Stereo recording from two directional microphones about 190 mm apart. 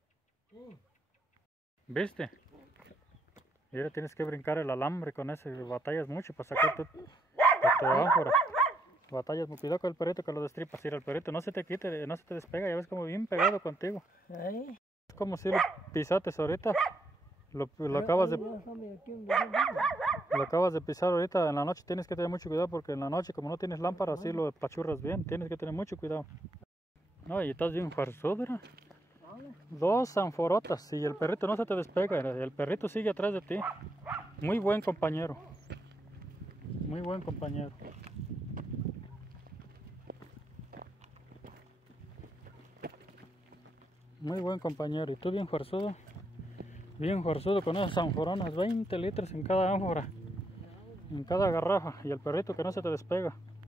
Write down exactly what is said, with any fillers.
¿Viste? Y ahora tienes que brincar el alambre con ese, batallas mucho para sacar tu, tu ánfora. Batallas, cuidado con el perrito que lo destripas. Ir el perrito no se te quite, no se te despega, ya ves como bien pegado contigo. Ahí. Es como si lo pisates ahorita. Lo, lo, acabas de, lo acabas de pisar ahorita. En la noche tienes que tener mucho cuidado porque en la noche como no tienes lámpara así lo pachurras bien. Tienes que tener mucho cuidado. No, y estás bien farsudo, ¿verdad? Dos anforotas y el perrito no se te despega. El perrito sigue atrás de ti. Muy buen compañero. Muy buen compañero. Muy buen compañero. Y tú bien farsudo. Bien forzudo con esas anforonas, veinte litros en cada ánfora, en cada garrafa, y el perrito que no se te despega.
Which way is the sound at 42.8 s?
50° right (ahead or behind).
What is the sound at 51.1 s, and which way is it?
Speech, 20° left (ahead or behind).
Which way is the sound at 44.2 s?
20° left (ahead or behind).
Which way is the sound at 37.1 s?
35° left (ahead or behind).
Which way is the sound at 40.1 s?
50° right (ahead or behind).